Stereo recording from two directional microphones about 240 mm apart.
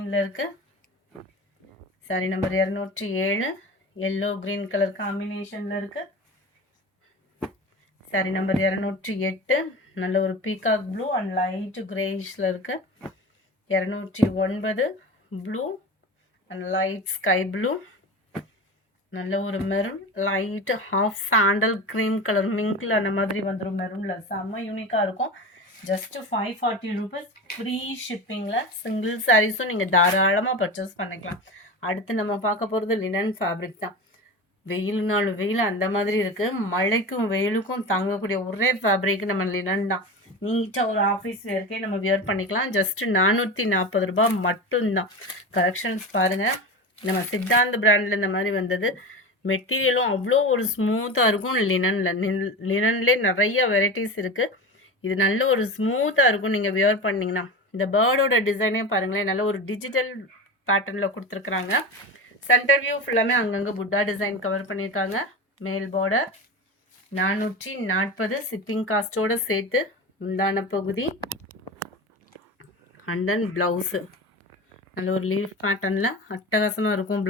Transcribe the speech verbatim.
இருக்கு sorry number இருநூற்றி ஏழு yellow green கலர் காம்பினேஷன்ல இருக்கு சாரி நம்பர் இருநூற்றி எட்டு நல்ல ஒரு பீகாக் ப்ளூ அண்ட் லைட் கிரேஷ்ல இருக்கு இருநூற்றி ஒன்பது blue and light sky blue நல்ல ஒரு maroon light half sandal cream colour மிங்க்ல அந்த மாதிரி வந்துரும் மெரூன்ல செம்ம யூனிக்கா இருக்கும் just five forty rupees free shipping la single sarees நீங்க தாராளமா purchase பண்ணிக்கலாம் அடுத்து நம்ம பார்க்க போறது லினன் ஃபேப்ரிக் தான் வெயில்னால வெயில் அந்த மாதிரி இருக்கு மழைக்கும் வெயிலுக்கும் தாங்கக்கூடிய ஒரே ஃபேப்ரிக் நம்ம லினன் தான் நீட்டா ஒரு ஆபீஸ் வேர்க்கே நம்ம வியர் பண்ணிக்கலாம் just நானூற்றி நாற்பது ரூபாய் மட்டும் தான் கலெக்ஷன்ஸ் பாருங்க நம்ம சித்தாந்த் பிராண்ட்ல இந்த மாதிரி வந்தது மெட்டீரியலும் அவ்வளோ ஒரு ஸ்மூத்தா இருக்கும் லினன்ல லினன்ல நிறைய வெரைட்டிஸ் இருக்கு இது நல்ல ஒரு ஸ்மூத்தா இருக்கும் நீங்க வியர் பண்ணீங்கனா இந்த பேர்டோட டிசைனே பாருங்களே நல்ல ஒரு டிஜிட்டல் பேட்டர்ன்ல கொடுத்திருக்காங்க சென்டர் வியூ ஃபுல்லாமே அங்கங்க புட்டா டிசைன் கவர் பண்ணிருக்காங்க மேல் border நானூற்றி நாற்பது shipping cost ஓட சேர்த்து முந்தான பகுதி and then blouse நல்ல ஒரு லீஃப் பேட்டர்ன்ல அட்டகாசமா இருக்கும்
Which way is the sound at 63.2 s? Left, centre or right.
Left.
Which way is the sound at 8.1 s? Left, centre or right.
Left.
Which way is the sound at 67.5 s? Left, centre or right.
Left.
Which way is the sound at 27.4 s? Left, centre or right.
Left.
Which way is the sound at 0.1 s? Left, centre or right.
Left.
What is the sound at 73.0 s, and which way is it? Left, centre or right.
Speech, left.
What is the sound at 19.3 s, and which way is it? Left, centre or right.
Speech, left.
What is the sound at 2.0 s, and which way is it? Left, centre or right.
Speech, left.